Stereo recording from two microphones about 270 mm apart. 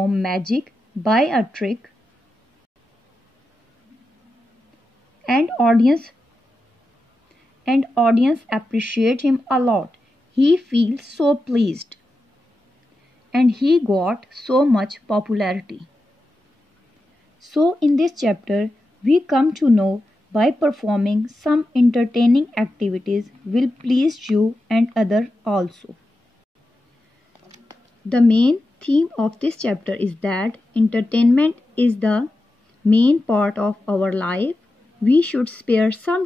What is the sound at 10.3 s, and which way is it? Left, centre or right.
A woman's voice, right.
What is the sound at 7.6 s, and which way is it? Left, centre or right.
Speech, centre.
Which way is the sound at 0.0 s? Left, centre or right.
Centre.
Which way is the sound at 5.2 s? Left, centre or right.
Centre.